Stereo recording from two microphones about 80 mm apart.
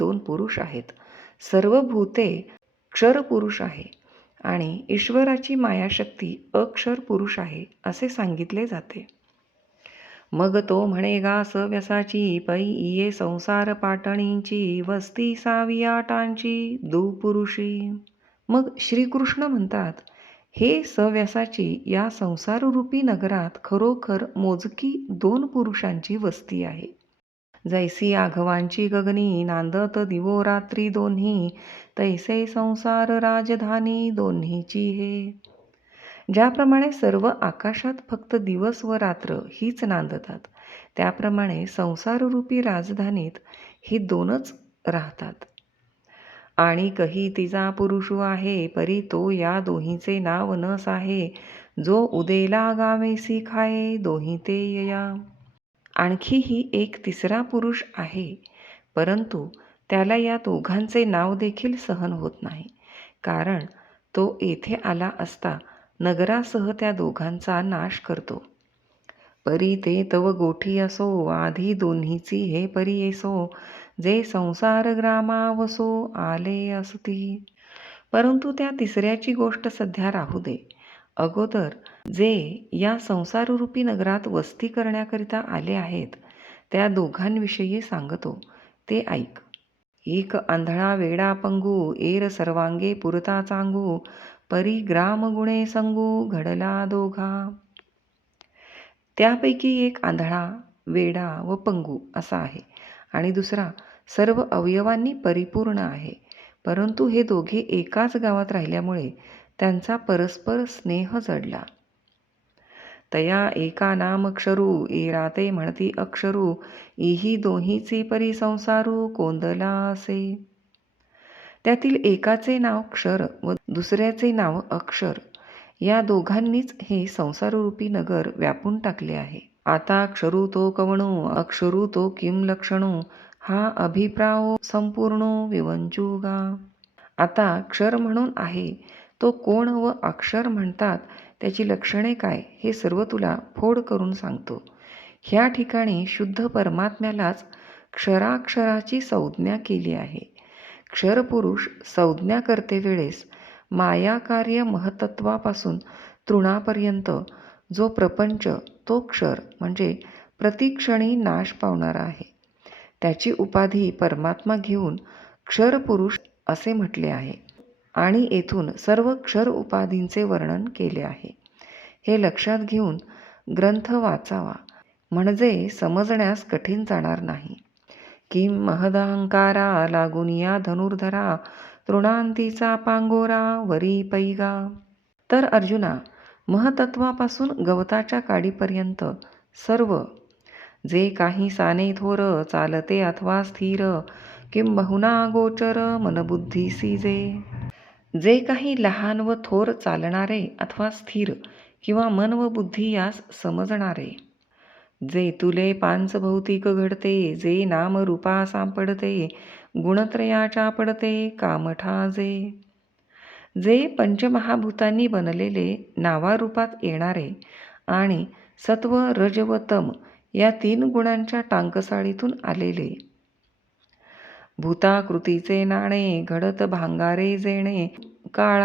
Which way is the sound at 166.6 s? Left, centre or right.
Right.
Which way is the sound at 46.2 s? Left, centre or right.
Right.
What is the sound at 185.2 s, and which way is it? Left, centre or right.
Speech, right.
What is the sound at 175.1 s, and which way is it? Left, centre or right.
Speech, right.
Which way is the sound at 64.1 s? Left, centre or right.
Right.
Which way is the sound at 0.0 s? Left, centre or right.
Right.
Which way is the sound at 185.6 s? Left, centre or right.
Right.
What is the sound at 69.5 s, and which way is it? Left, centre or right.
Speech, right.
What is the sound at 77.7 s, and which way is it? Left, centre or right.
Speech, centre.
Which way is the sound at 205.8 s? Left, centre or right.
Right.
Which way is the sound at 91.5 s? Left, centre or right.
Right.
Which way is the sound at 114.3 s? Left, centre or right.
Right.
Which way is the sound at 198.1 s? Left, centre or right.
Centre.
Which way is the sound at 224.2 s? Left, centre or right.
Right.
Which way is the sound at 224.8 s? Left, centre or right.
Right.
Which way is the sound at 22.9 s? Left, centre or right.
Right.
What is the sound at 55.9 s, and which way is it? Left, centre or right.
Speech, right.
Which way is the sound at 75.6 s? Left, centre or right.
Right.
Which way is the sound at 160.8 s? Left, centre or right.
Right.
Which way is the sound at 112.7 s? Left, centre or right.
Right.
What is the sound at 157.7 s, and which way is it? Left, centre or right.
Speech, right.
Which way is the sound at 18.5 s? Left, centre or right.
Right.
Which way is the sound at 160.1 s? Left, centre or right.
Right.